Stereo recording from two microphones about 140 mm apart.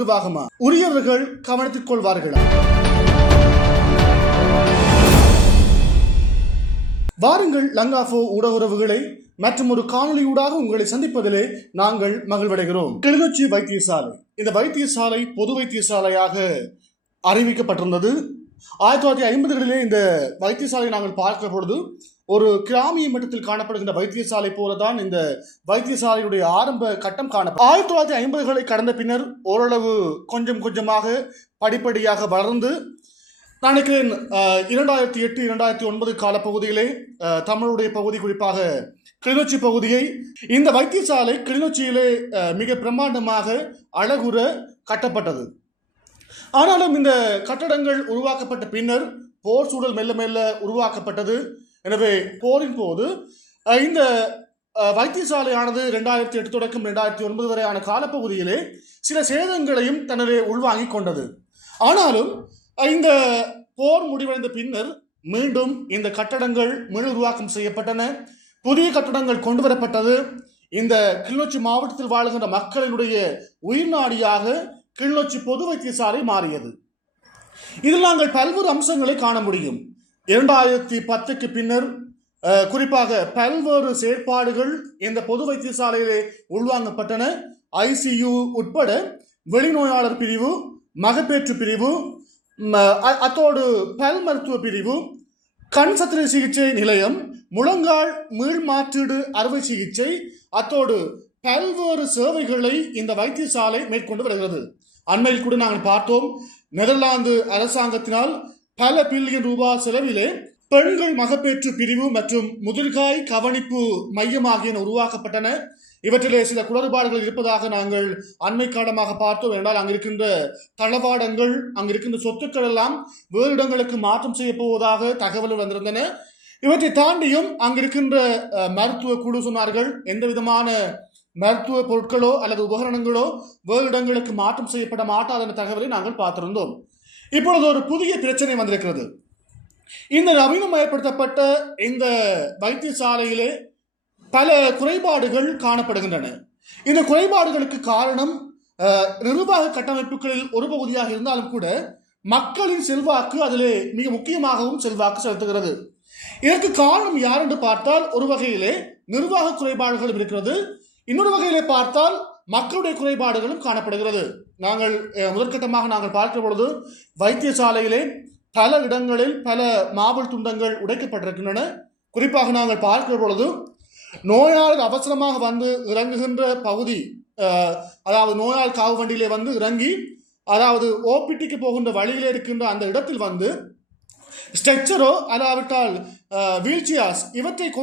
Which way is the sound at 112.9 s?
55° right (ahead or behind).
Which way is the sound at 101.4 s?
60° right (ahead or behind).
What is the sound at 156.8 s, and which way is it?
Speech, 40° right (ahead or behind).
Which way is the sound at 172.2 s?
55° right (ahead or behind).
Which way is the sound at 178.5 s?
55° right (ahead or behind).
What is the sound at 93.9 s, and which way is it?
Speech, 25° right (ahead or behind).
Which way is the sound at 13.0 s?
25° right (ahead or behind).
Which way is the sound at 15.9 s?
30° right (ahead or behind).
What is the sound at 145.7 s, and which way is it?
Speech, 50° right (ahead or behind).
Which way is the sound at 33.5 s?
45° right (ahead or behind).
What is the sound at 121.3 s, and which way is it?
Speech, 35° right (ahead or behind).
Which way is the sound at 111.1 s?
55° right (ahead or behind).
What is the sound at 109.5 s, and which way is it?
Speech, 35° right (ahead or behind).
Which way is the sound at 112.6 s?
35° right (ahead or behind).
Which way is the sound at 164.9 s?
60° right (ahead or behind).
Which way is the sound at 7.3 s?
30° right (ahead or behind).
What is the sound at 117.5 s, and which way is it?
A man's voice, 55° right (ahead or behind).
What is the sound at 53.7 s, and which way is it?
Speech, 45° right (ahead or behind).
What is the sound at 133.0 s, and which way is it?
A man's voice, 30° right (ahead or behind).